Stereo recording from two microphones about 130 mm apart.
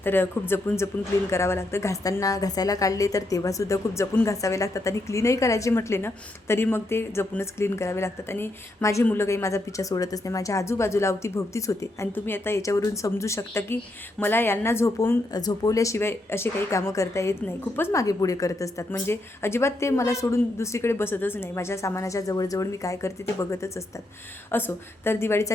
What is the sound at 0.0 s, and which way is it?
A woman's voice, 15° left (ahead or behind).